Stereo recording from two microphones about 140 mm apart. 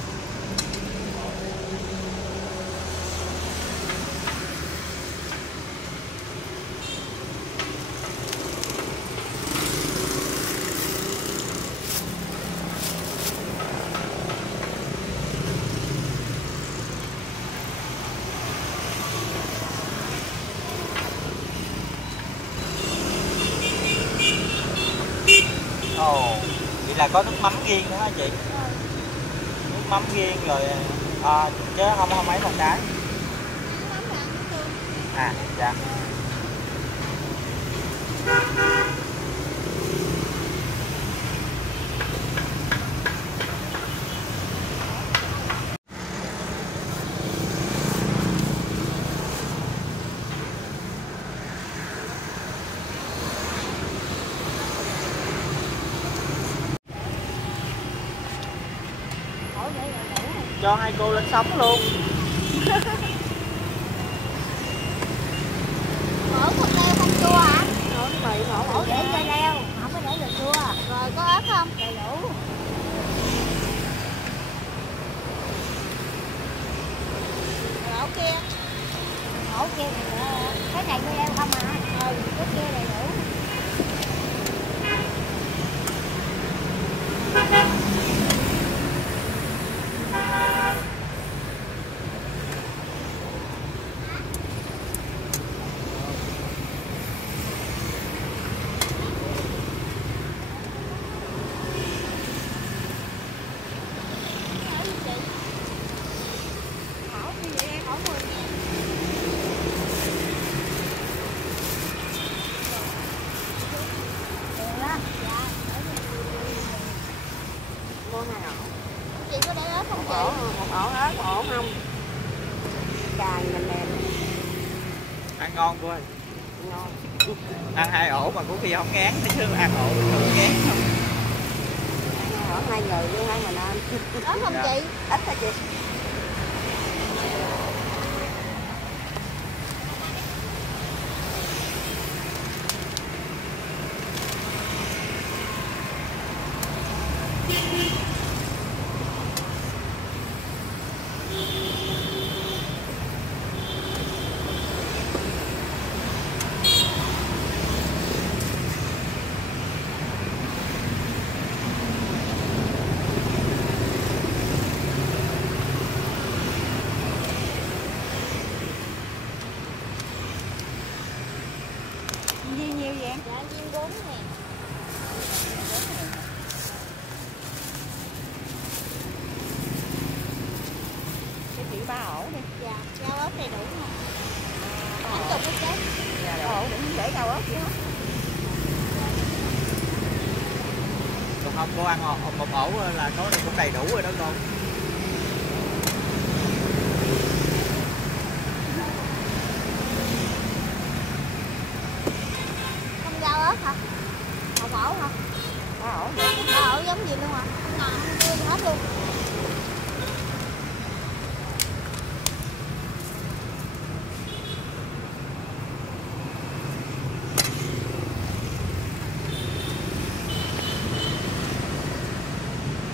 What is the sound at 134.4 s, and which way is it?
Speech, 25° right (ahead or behind).